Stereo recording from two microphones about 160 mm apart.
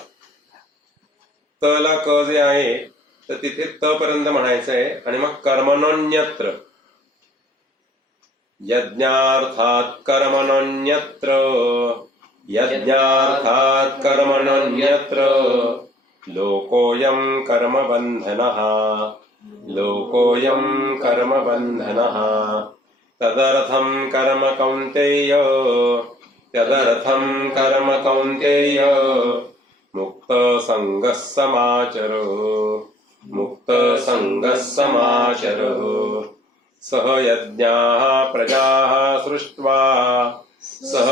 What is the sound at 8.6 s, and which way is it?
Mantra, 25° right (ahead or behind).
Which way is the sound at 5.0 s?
25° right (ahead or behind).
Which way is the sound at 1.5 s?
25° right (ahead or behind).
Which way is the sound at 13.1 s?
25° right (ahead or behind).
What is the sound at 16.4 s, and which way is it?
Mantra, 25° right (ahead or behind).